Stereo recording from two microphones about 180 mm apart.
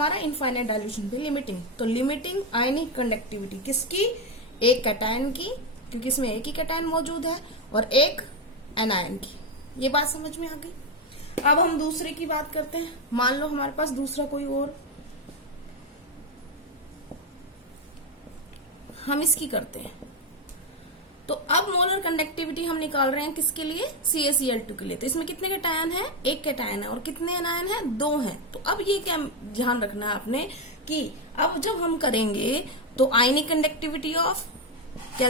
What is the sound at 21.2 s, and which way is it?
A woman's voice, 35° left (ahead or behind).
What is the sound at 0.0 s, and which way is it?
A woman's voice, 30° left (ahead or behind).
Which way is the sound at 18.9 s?
35° left (ahead or behind).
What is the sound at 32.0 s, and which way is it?
A woman's voice, 30° left (ahead or behind).